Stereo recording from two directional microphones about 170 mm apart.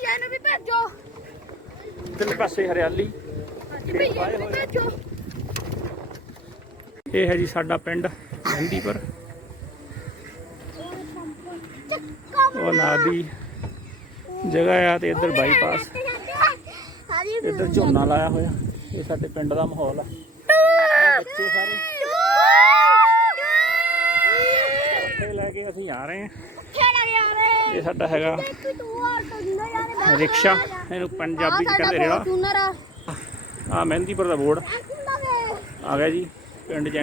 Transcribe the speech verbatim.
ਇਹਨੂੰ ਵੀ ਭੇਜੋ ਤਿੰਨ ਪਾਸੇ ਹਰਿਆਲੀ ਭੇਜੋ। ਇਹ ਹੈ ਜੀ ਸਾਡਾ ਪਿੰਡ ਮਹਿੰਦੀਪੁਰ। ਉਹ ਨਾਦੀ ਜਗ੍ਹਾ ਆ ਤੇ ਇੱਧਰ ਬਾਈਪਾਸ, ਇੱਧਰ ਝੋਨਾ ਲਾਇਆ ਹੋਇਆ। ਇਹ ਸਾਡੇ ਪਿੰਡ ਦਾ ਮਾਹੌਲ ਆ। ਬੱਚੇ ਸਾਰੇ ਇੱਥੇ ਲੈ ਕੇ ਅਸੀਂ ਆ ਰਹੇ ਹਾਂ। ਇਹ ਸਾਡਾ ਹੈਗਾ ਰਿਕਸ਼ਾ, ਇਹਨੂੰ ਪੰਜਾਬੀ ਚ ਕਹਿੰਦੇ ਰੇੜਾ। ਆ ਮਹਿੰਦੀਪੁਰ ਦਾ ਬੋਰਡ ਆ ਗਿਆ ਜੀ ਪਿੰਡ।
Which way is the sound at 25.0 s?
60° right (ahead or behind).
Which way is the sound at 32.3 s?
25° left (ahead or behind).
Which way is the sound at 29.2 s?
Centre (ahead or behind).